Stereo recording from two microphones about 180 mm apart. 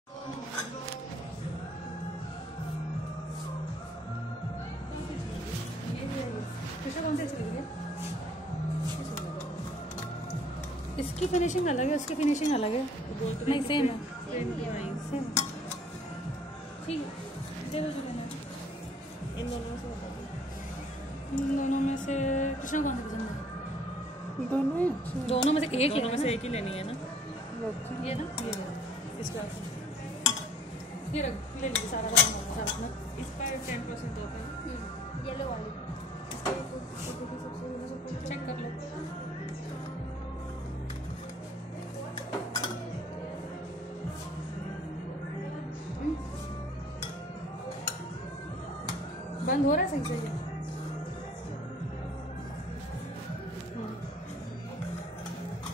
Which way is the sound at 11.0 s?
40° left (ahead or behind).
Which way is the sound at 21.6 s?
45° left (ahead or behind).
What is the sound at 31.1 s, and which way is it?
Speech, 40° left (ahead or behind).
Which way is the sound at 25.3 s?
35° left (ahead or behind).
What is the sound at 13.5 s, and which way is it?
A woman's voice, 25° left (ahead or behind).